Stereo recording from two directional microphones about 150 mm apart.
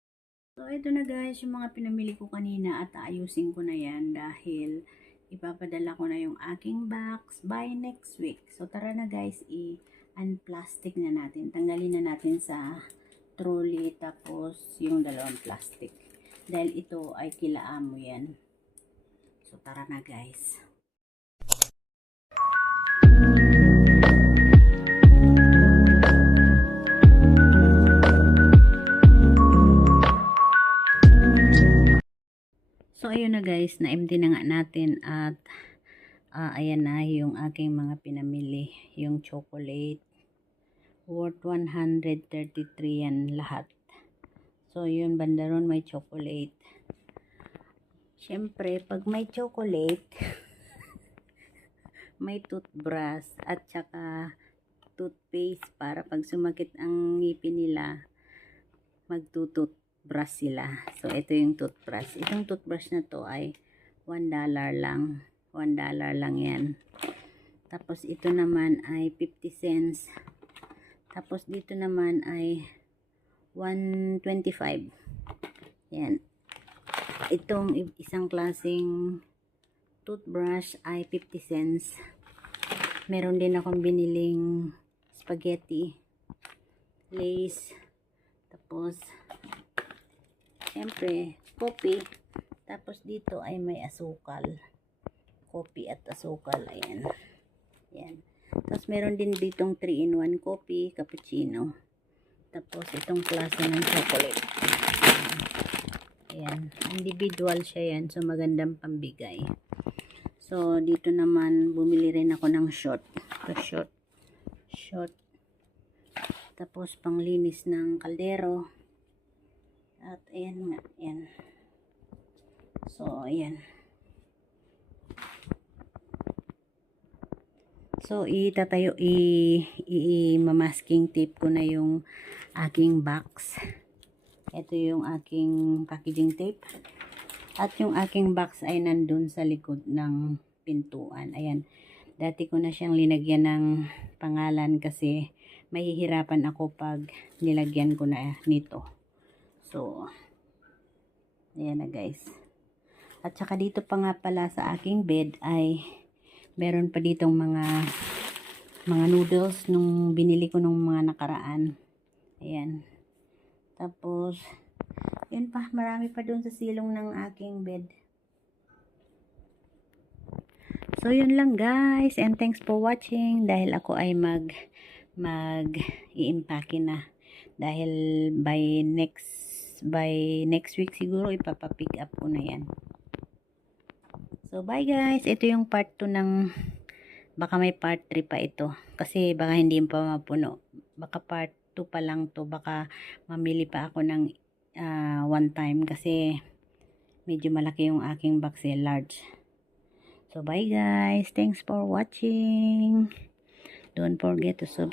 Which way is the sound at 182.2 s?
5° right (ahead or behind).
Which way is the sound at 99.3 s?
30° right (ahead or behind).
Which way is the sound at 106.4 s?
15° right (ahead or behind).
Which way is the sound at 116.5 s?
15° right (ahead or behind).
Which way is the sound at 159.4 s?
25° right (ahead or behind).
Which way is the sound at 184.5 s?
10° right (ahead or behind).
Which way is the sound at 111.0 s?
15° right (ahead or behind).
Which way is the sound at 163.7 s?
10° right (ahead or behind).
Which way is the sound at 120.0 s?
5° right (ahead or behind).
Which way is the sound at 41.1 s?
Centre (ahead or behind).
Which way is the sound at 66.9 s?
40° right (ahead or behind).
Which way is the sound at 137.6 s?
15° right (ahead or behind).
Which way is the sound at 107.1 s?
5° right (ahead or behind).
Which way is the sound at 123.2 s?
5° right (ahead or behind).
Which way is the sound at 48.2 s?
5° right (ahead or behind).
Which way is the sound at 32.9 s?
10° right (ahead or behind).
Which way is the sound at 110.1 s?
35° right (ahead or behind).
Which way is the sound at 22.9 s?
Centre (ahead or behind).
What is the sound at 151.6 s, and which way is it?
Speech, 5° right (ahead or behind).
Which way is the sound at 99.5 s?
15° right (ahead or behind).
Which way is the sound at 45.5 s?
Centre (ahead or behind).